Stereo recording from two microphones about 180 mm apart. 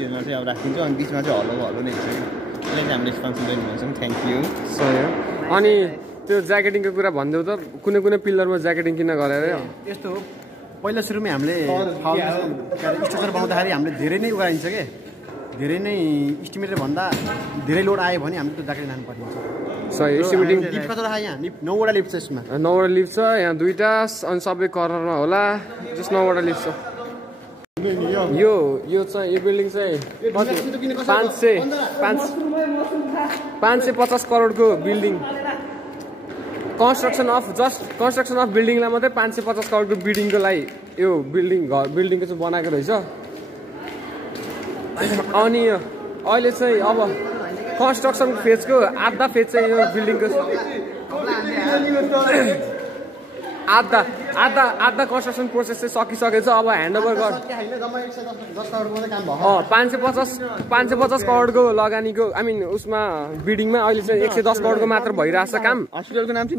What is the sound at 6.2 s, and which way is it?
A man's voice, 15° right (ahead or behind).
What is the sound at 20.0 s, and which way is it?
A man's voice, 10° right (ahead or behind).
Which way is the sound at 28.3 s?
10° right (ahead or behind).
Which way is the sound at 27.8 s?
30° right (ahead or behind).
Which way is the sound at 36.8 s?
15° right (ahead or behind).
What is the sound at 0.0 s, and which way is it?
A man's voice, 25° right (ahead or behind).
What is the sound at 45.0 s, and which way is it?
A man's voice, 15° right (ahead or behind).